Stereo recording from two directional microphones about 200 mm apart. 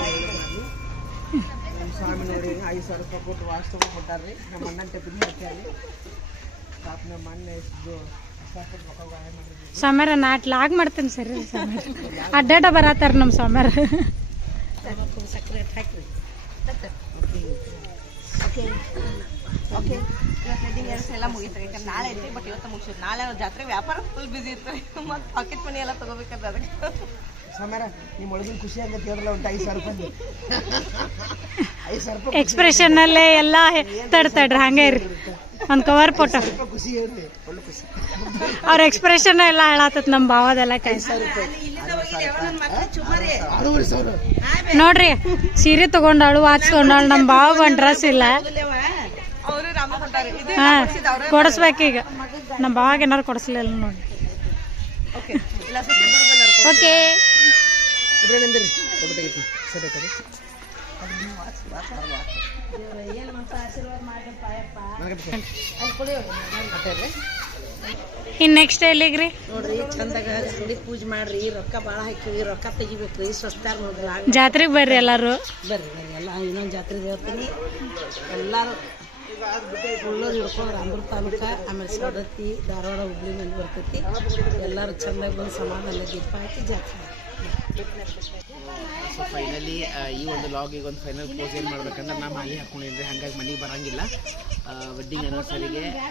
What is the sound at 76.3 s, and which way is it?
Speech, 25° right (ahead or behind).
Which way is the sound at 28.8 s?
40° left (ahead or behind).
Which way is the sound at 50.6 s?
5° left (ahead or behind).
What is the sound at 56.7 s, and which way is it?
Baby cry, 35° right (ahead or behind).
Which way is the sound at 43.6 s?
50° left (ahead or behind).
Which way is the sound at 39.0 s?
Centre (ahead or behind).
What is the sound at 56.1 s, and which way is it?
Speech, 35° right (ahead or behind).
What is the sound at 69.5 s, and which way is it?
Speech, 20° right (ahead or behind).